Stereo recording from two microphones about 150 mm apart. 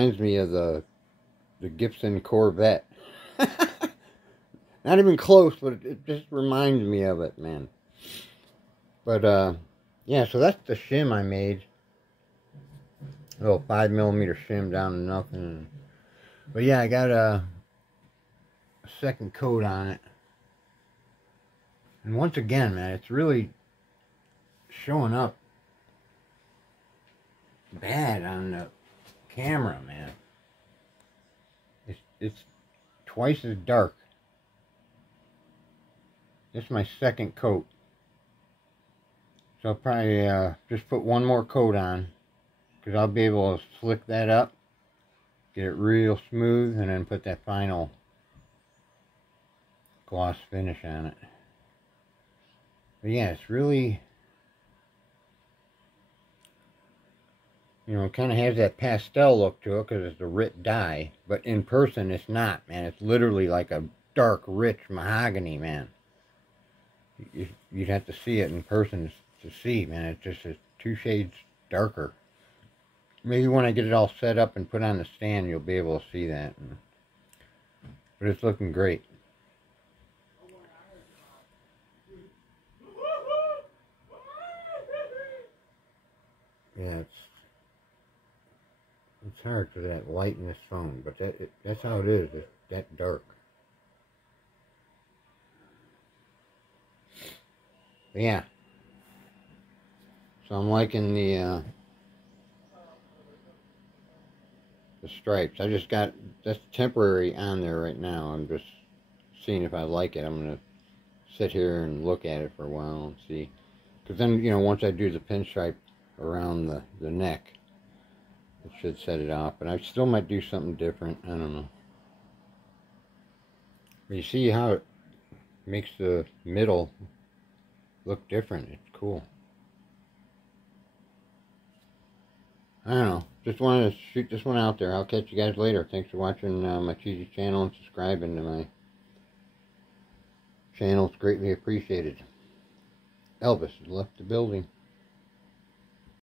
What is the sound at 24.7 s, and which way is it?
Speech, 5° left (ahead or behind).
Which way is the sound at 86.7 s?
30° left (ahead or behind).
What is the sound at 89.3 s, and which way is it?
Speech, 30° left (ahead or behind).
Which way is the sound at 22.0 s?
5° left (ahead or behind).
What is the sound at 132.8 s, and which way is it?
Speech, centre (ahead or behind).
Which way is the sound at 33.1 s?
5° left (ahead or behind).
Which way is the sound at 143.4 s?
Centre (ahead or behind).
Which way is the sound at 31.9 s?
5° left (ahead or behind).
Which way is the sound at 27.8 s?
20° left (ahead or behind).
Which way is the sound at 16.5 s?
Centre (ahead or behind).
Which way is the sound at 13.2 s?
Centre (ahead or behind).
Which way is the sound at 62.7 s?
Centre (ahead or behind).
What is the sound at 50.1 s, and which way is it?
Speech, 5° left (ahead or behind).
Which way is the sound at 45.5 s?
5° left (ahead or behind).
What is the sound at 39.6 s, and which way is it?
Speech, 5° left (ahead or behind).